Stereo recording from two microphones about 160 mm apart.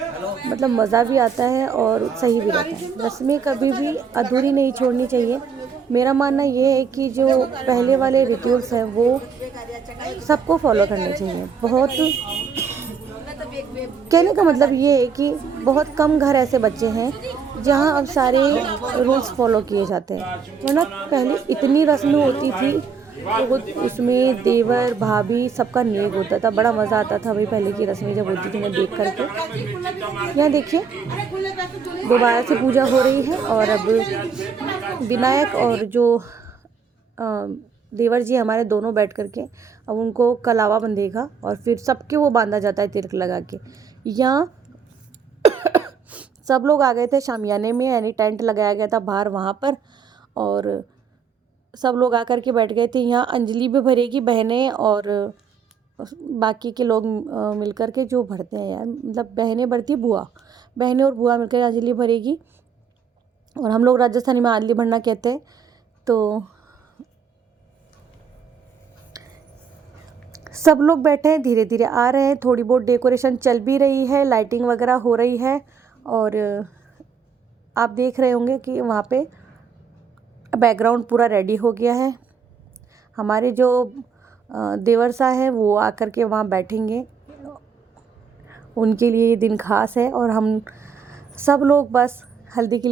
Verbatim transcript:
मतलब मज़ा भी आता है और सही भी रहता है। रस्में कभी भी अधूरी नहीं छोड़नी चाहिए। मेरा मानना ये है कि जो पहले वाले रिचुअल्स हैं वो सबको फॉलो करने चाहिए। बहुत कहने का मतलब ये है कि बहुत कम घर ऐसे बच्चे हैं जहां अब सारे रूल्स फॉलो किए जाते हैं, वरना पहले इतनी रस्में होती थी तो उसमें देवर भाभी सबका नेक होता था, बड़ा मज़ा आता था भाई पहले की रस्में जब होती थी मैं देख करके। यहाँ देखिए दोबारा से पूजा हो रही है और अब विनायक और जो देवर जी हमारे दोनों बैठ करके अब उनको कलावा बंधेगा और फिर सबके वो बांधा जाता है तिलक लगा के। यहाँ सब लोग आ गए थे शामियाने में, यानी टेंट लगाया गया था बाहर वहाँ पर, और सब लोग आकर के बैठ गए थे। यहाँ अंजलि भी भरेगी बहनें और बाकी के लोग मिलकर के जो भरते हैं यार, मतलब बहनें भरती है बुआ, बहनें और बुआ मिलकर अंजलि भरेगी, और हम लोग राजस्थानी में आदली भरना कहते हैं। तो सब लोग बैठे हैं, धीरे धीरे आ रहे हैं, थोड़ी बहुत डेकोरेशन चल भी रही है, लाइटिंग वगैरह हो रही है, और आप देख रहे होंगे कि वहाँ पे बैकग्राउंड पूरा रेडी हो गया है। हमारे जो देवर साहब हैं वो आकर के वहाँ बैठेंगे, उनके लिए ये दिन खास है, और हम सब लोग बस हल्दी के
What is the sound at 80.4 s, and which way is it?
A woman's voice, 15° right (ahead or behind).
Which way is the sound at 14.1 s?
20° right (ahead or behind).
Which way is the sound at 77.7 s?
20° right (ahead or behind).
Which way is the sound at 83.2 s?
15° right (ahead or behind).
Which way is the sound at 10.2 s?
20° right (ahead or behind).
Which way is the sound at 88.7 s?
10° right (ahead or behind).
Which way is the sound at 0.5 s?
20° right (ahead or behind).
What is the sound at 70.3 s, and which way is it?
A woman's voice, 15° right (ahead or behind).